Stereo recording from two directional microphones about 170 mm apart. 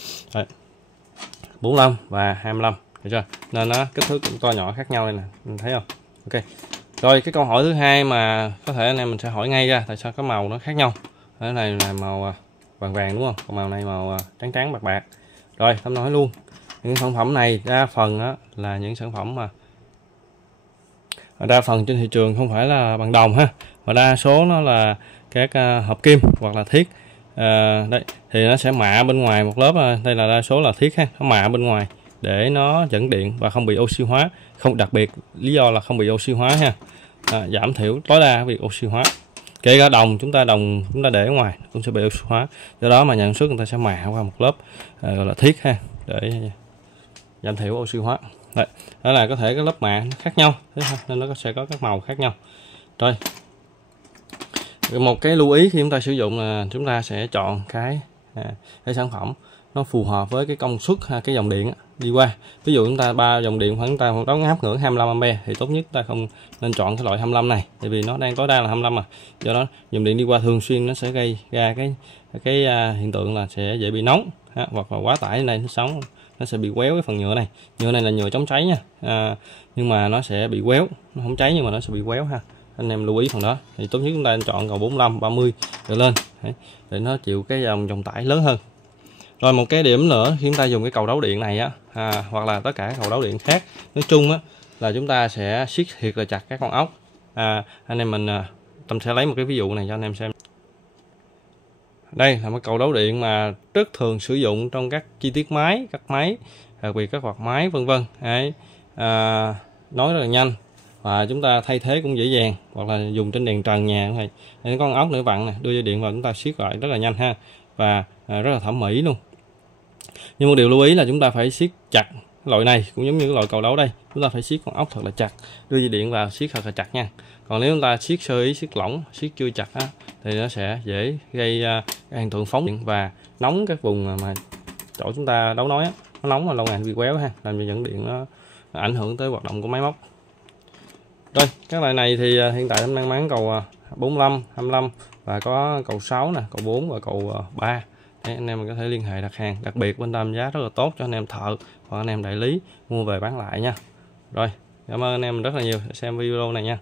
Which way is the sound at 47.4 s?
15° right (ahead or behind).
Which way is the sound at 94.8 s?
5° left (ahead or behind).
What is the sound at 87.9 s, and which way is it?
Speech, 5° left (ahead or behind).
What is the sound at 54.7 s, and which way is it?
Speech, 30° right (ahead or behind).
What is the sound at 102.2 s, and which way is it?
Speech, 5° right (ahead or behind).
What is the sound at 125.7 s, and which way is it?
Speech, 15° right (ahead or behind).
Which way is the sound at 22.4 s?
50° right (ahead or behind).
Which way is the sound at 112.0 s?
40° right (ahead or behind).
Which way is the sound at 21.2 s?
20° right (ahead or behind).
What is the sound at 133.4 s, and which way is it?
Speech, 25° right (ahead or behind).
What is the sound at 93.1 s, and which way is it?
Speech, 20° left (ahead or behind).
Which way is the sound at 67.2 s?
35° right (ahead or behind).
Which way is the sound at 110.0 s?
25° right (ahead or behind).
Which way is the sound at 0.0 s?
40° left (ahead or behind).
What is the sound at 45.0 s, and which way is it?
Speech, 55° right (ahead or behind).